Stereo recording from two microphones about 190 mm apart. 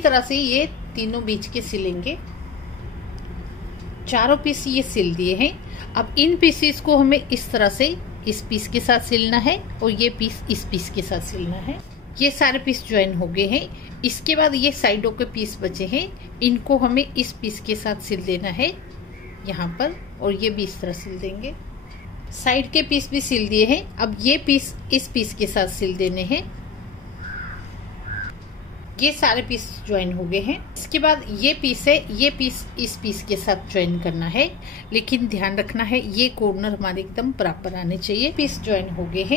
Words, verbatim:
इस तरह से ये तीनों बीच के सिलेंगे। चारों पीस ये सिल दिए हैं। अब इन पीसेस को हमें इस तरह से इस पीस के साथ सिलना है और ये पीस इस पीस के साथ सिलना है। ये सारे पीस ज्वाइन हो गए हैं। इसके बाद ये साइडों के पीस बचे हैं, इनको हमें इस पीस के साथ सिल देना है यहाँ पर, और ये भी इस तरह सिल देंगे। साइड के पीस भी सिल दिए हैं। अब ये पीस इस पीस के साथ सिल देने हैं। ये सारे पीस ज्वाइन हो गए हैं। इसके बाद ये पीस है, ये पीस इस पीस के साथ ज्वाइन करना है, लेकिन ध्यान रखना है ये कॉर्नर हमारे एकदम बराबर आने चाहिए। पीस ज्वाइन हो गए हैं।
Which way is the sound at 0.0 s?
45° left (ahead or behind).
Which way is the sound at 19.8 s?
50° left (ahead or behind).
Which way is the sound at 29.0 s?
45° left (ahead or behind).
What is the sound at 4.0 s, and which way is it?
A woman's voice, 45° left (ahead or behind).